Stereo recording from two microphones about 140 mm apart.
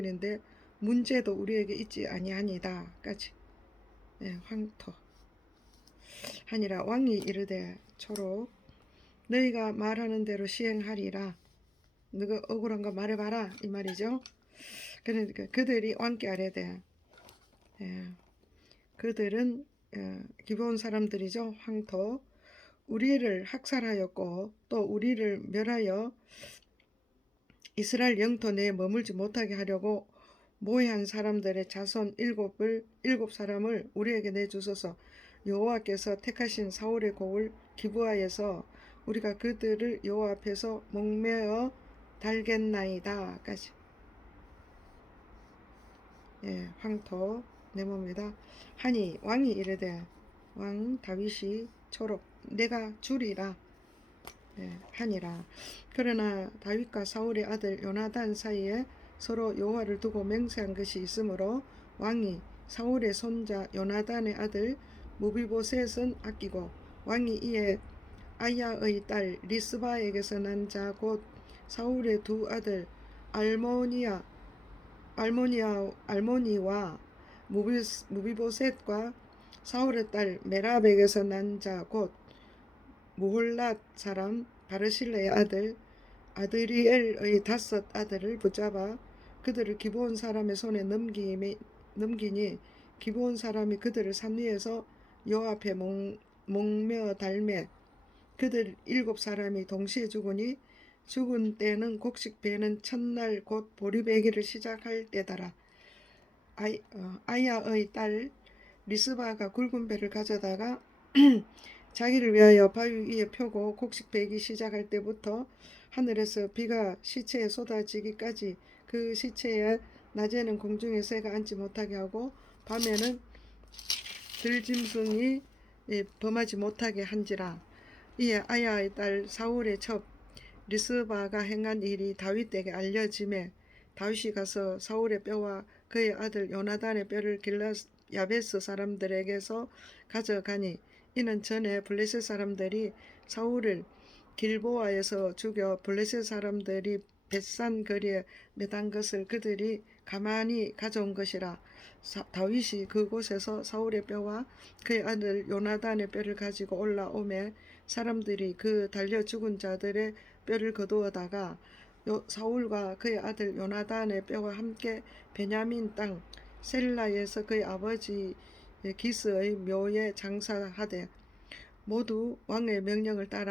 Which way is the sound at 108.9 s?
5° left (ahead or behind).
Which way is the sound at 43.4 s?
5° left (ahead or behind).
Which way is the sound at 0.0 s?
5° left (ahead or behind).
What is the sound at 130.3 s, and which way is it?
Speech, 5° left (ahead or behind).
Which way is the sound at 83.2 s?
5° left (ahead or behind).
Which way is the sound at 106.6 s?
5° left (ahead or behind).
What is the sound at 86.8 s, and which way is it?
Speech, 5° left (ahead or behind).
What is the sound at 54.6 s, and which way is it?
Speech, 5° left (ahead or behind).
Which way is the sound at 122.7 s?
25° left (ahead or behind).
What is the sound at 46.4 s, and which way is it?
Speech, 5° left (ahead or behind).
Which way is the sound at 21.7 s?
5° left (ahead or behind).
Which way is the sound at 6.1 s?
5° left (ahead or behind).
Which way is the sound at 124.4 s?
Centre (ahead or behind).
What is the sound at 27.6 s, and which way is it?
Speech, 5° left (ahead or behind).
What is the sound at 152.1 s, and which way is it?
Speech, 5° left (ahead or behind).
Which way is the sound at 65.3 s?
5° left (ahead or behind).